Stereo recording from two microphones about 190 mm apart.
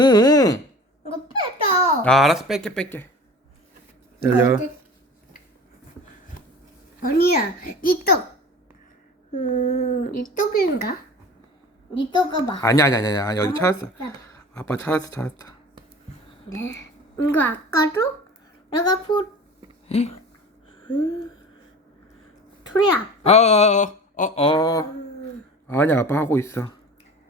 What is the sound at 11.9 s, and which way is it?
Speech, 25° left (ahead or behind).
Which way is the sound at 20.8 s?
25° left (ahead or behind).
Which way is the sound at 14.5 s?
10° left (ahead or behind).